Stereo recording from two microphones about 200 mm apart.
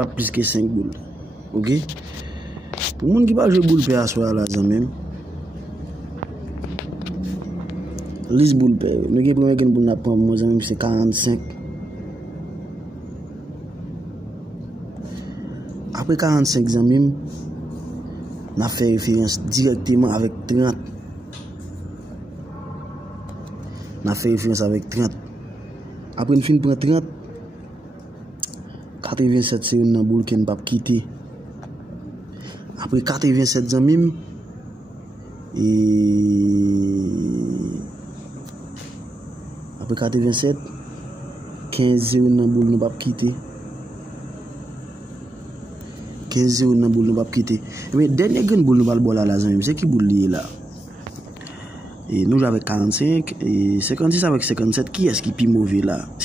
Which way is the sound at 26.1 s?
25° right (ahead or behind).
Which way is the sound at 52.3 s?
5° right (ahead or behind).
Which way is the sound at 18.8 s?
20° right (ahead or behind).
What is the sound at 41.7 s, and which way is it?
Speech, 25° right (ahead or behind).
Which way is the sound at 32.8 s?
20° right (ahead or behind).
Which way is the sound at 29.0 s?
25° right (ahead or behind).